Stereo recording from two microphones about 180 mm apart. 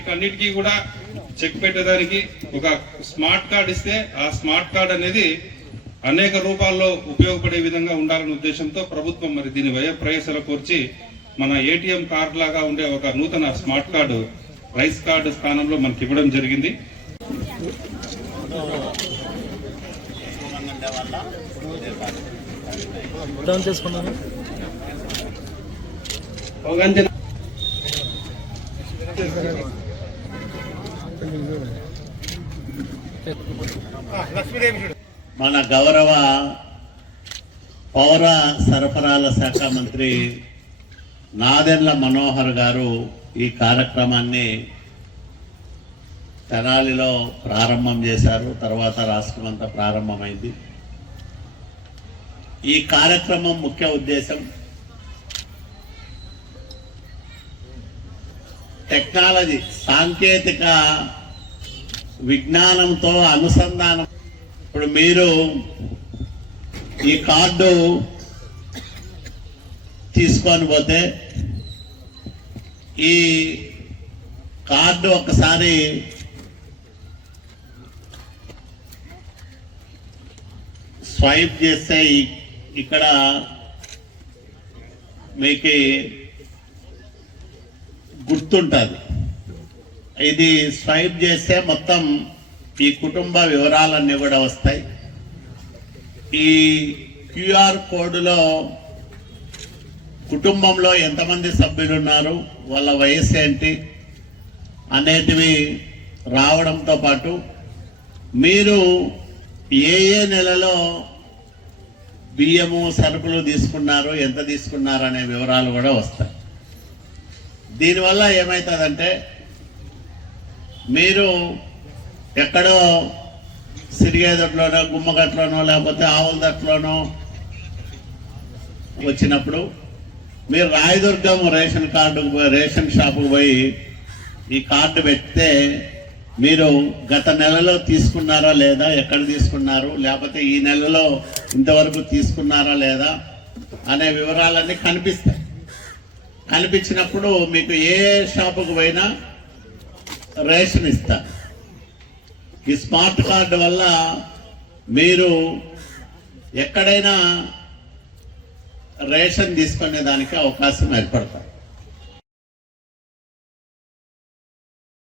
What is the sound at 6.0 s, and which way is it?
A man's voice, 75° left (ahead or behind).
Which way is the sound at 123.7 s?
80° left.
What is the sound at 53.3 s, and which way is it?
A man's voice, 70° left (ahead or behind).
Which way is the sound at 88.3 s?
65° left (ahead or behind).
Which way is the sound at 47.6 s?
85° left.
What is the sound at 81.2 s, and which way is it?
A man's voice, 75° left (ahead or behind).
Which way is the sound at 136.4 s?
75° left (ahead or behind).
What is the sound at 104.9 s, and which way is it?
A man's voice, 80° left.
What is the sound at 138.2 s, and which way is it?
A man's voice, 90° left.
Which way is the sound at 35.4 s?
70° left (ahead or behind).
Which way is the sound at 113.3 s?
65° left (ahead or behind).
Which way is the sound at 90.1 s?
75° left (ahead or behind).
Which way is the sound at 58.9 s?
70° left (ahead or behind).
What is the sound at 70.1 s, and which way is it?
A man's voice, 90° left.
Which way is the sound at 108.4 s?
80° left.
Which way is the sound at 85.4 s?
70° left (ahead or behind).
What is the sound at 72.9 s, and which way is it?
A man's voice, 80° left.